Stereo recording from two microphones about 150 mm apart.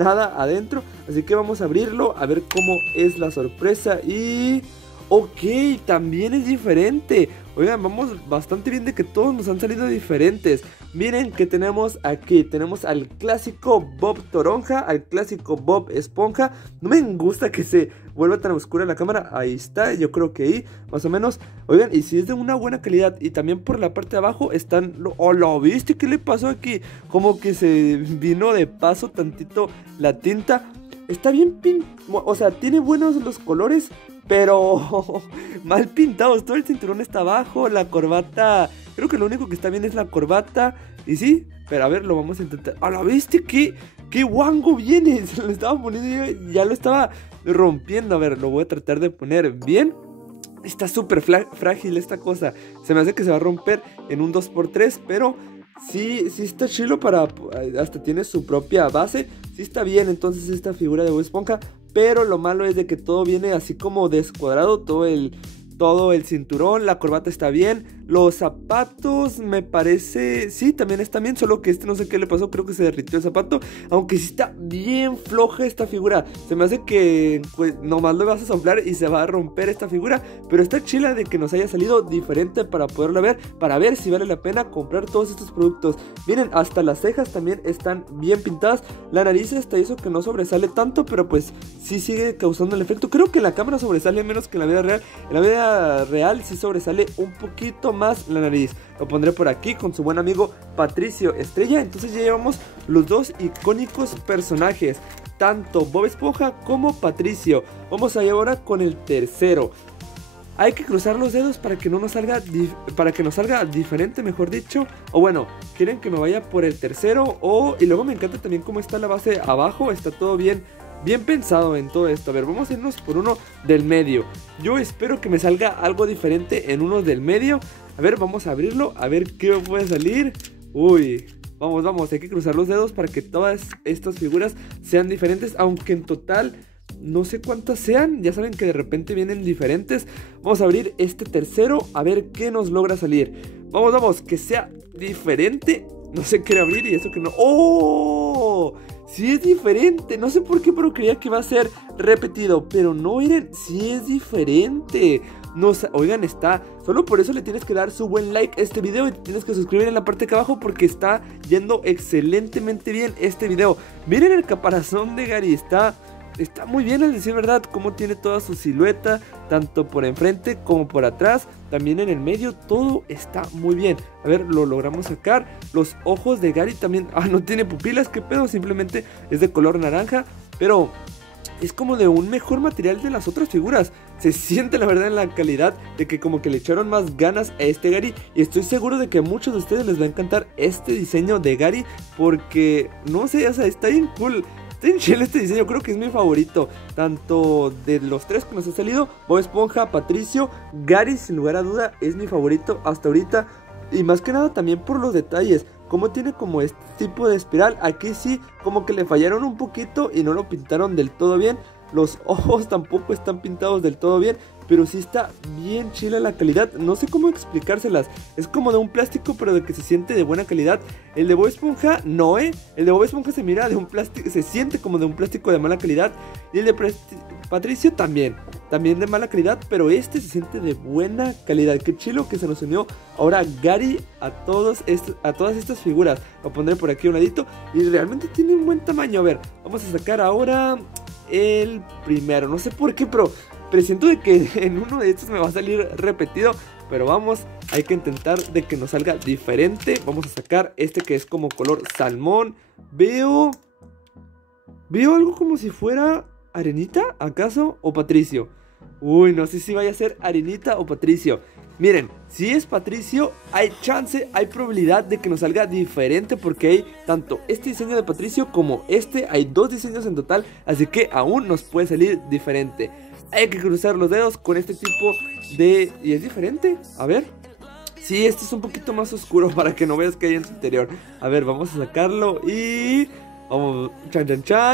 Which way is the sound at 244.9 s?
80° right.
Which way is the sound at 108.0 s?
35° right (ahead or behind).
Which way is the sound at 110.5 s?
80° right.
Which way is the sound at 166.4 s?
90° right.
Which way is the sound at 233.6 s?
45° right (ahead or behind).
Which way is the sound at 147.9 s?
60° right (ahead or behind).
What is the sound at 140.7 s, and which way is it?
Speech, 35° right (ahead or behind).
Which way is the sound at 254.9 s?
55° right (ahead or behind).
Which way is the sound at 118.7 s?
65° right (ahead or behind).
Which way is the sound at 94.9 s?
45° right (ahead or behind).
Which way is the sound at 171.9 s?
45° right (ahead or behind).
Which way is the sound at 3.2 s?
30° right (ahead or behind).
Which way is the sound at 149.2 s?
40° right (ahead or behind).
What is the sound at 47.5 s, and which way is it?
Speech, 70° right (ahead or behind).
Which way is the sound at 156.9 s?
35° right (ahead or behind).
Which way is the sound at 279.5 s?
50° right (ahead or behind).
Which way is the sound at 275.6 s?
75° right (ahead or behind).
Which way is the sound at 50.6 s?
70° right (ahead or behind).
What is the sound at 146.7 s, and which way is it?
Speech, 60° right (ahead or behind).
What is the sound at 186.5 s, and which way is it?
Speech, 45° right (ahead or behind).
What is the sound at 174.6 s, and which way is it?
Speech, 65° right (ahead or behind).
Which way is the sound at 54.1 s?
70° right (ahead or behind).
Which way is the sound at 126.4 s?
60° right (ahead or behind).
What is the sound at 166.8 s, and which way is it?
Speech, 80° right.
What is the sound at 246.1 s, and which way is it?
Speech, 80° right.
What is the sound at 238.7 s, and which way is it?
Speech, 55° right (ahead or behind).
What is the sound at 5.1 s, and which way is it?
Speech, 40° right (ahead or behind).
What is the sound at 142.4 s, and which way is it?
Speech, 35° right (ahead or behind).